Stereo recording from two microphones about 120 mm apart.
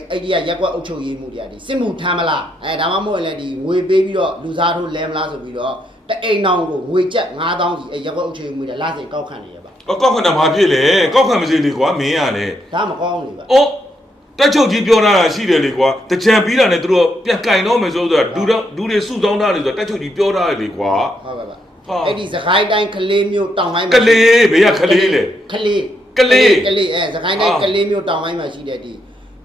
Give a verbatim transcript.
အဲ့ဒီကရက်ကွက်အုပ်ချုပ်ရေးမှုတွေကဒီစစ်မှုထမ်းမလားအဲဒါမှမဟုတ်လည်းဒီငွေပေးပြီးတော့လူစားထိုးလဲမလားဆိုပြီးတော့တအိမ်အောင်ကိုငွေကျပ်ငါးသောင်းစီအဲ့ရက်ကွက်အုပ်ချုပ်ရေးမှုတွေလာစိန်ကောက်ခံနေရပါကောက်ခံတာဘာဖြစ်လဲကောက်ခံမစေလေကွာမင်းရလေဒါမကောင်းဘူးလေအော်တက်ချုပ်ကြီးပြောတာရှိတယ်လေကွာတကြံပြီးတာနဲ့သူတို့ပြန်ကင်တော့မယ်ဆိုတော့ဒူတော့ဒူတွေစုဆောင်းတာလေဆိုတော့တက်ချုပ်ကြီးပြောတာလေကွာဟုတ်ပါပါအဲ့ဒီစကိုင်းတိုင်းကလေးမျိုးတောင်ပိုင်းမှာကလေးဘေးကကလေးလေကလေးကလေးကလေးအဲစကိုင်းတိုင်းကလေးမျိုးတောင်ပိုင်းမှာရှိတဲ့ဒီ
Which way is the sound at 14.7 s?
Centre (ahead or behind).